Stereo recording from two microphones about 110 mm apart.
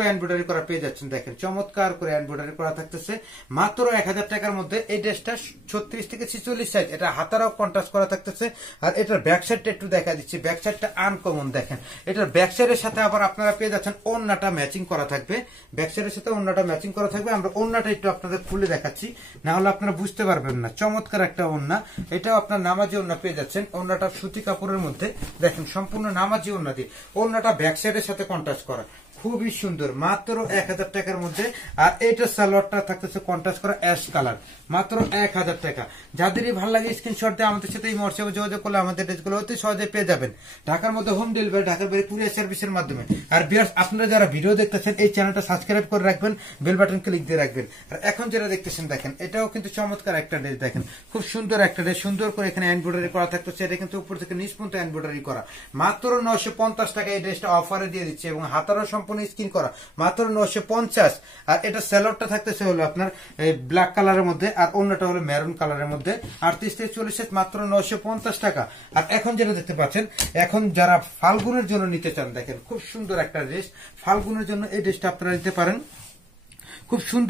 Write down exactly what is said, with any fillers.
Embroidery করা পেয়ে যাচ্ছেন। দেখেন চমৎকার করে এমব্রয়ডারি করা থাকতেছে মাত্র এক হাজার টাকার মধ্যে। এই ড্রেসটা ছত্রিশ থেকে ছিচল্লিশ সাইজ, এটা হাতারাও কন্ট্রাস্ট করা থাকতেছে। আর এটার ব্যাক সাইডটা একটু দেখা দিচ্ছি, ব্যাক সাইডটা আনকমন। দেখেন এটার ব্যাক সাইডের সাথে আবার আপনারা পেয়ে যাচ্ছেন ওড়নাটা ম্যাচিং করা থাকবে, ব্যাক সাইডের সাথে ওড়নাটা ম্যাচিং করা থাকবে। আমরা ওড়নাটা একটু আপনাদের খুলে দেখাচ্ছি, না হলে আপনারা বুঝতে পারবেন না। চমৎকার একটা ওড়না, এটাও আপনার নামাজি ওড়না পেয়ে যাচ্ছেন। ওড়নাটা সুতি কাপড়ের মধ্যে, দেখেন সম্পূর্ণ নামাজি ওড়না দিয়ে ওড়নাটা ব্যাক সাইডের সাথে কন্ট্রাস্ট করা, খুবই সুন্দর মাত্র এক হাজার টাকার মধ্যে। আর এইটা সালোয়ারটা থাকতেছে কন্ট্রাস্ট করা অ্যাশ কালার, মাত্র এক হাজার টাকা। যাদেরই ভালো লাগে স্ক্রিনশট দিয়ে আমাদের সাথে এই হোয়াটসঅ্যাপে যোগাযোগ করলে আমাদের ড্রেসগুলো অতি সহজে পেয়ে যাবেন। ঢাকার মধ্যে হোম ডেলিভারি, ঢাকার বাইরে কুরিয়ার সার্ভিসের মাধ্যমে। আর ভিউয়ার্স আপনারা যারা ভিডিও দেখতেছেন এই চ্যানেলটা সাবস্ক্রাইব করে রাখবেন, বেল বাটন ক্লিক দিয়ে রাখবেন। আর এখন যেটা দেখতেছেন দেখেন এটাও কিন্তু চমৎকার একটা ড্রেস, দেখেন খুব সুন্দর একটা ড্রেস, সুন্দর করে এখানে এমব্রয়ডারি করা থাকতেছে। এটা কিন্তু উপর থেকে নিচ পর্যন্ত এমব্রয়ডারি করা, মাত্র নয়শো পঞ্চাশ টাকা এই ড্রেসটা অফারে দিয়ে দিচ্ছে এবং হাতারও সম্পূর্ণ স্কিন করা, মাত্র নয়শো পঞ্চাশ। আর এটা সালোয়ারটা থাকতেছে হলো আপনার ব্ল্যাক কালারের মধ্যে, আর অন্যটা হলো মেরুন কালারের মধ্যে। আটত্রিশ থেকে চল্লিশ মাত্র নয়শো পঞ্চাশ টাকা। আর এখন যেটা দেখতে পাচ্ছেন, এখন যারা ফাল্গুনের জন্য নিতে চান, দেখেন খুব সুন্দর একটা ড্রেস, ফাল্গুনের জন্য এই ড্রেসটা আপনারা নিতে পারেন। খুব সুন্দর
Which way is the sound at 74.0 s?
20° right (ahead or behind).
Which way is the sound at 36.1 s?
20° right (ahead or behind).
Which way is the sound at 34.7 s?
40° right (ahead or behind).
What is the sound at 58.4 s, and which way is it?
Speech, 15° left (ahead or behind).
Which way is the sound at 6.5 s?
20° right (ahead or behind).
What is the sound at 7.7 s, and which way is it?
Speech, 30° left (ahead or behind).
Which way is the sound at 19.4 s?
5° right (ahead or behind).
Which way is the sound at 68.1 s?
10° right (ahead or behind).